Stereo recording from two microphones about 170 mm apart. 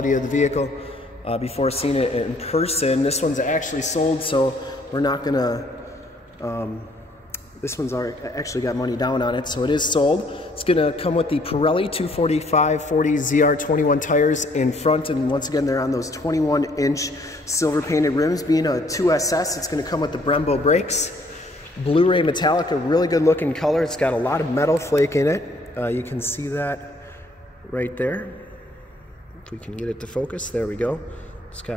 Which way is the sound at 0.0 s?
50° left (ahead or behind).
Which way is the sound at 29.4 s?
5° left (ahead or behind).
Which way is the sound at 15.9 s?
20° left (ahead or behind).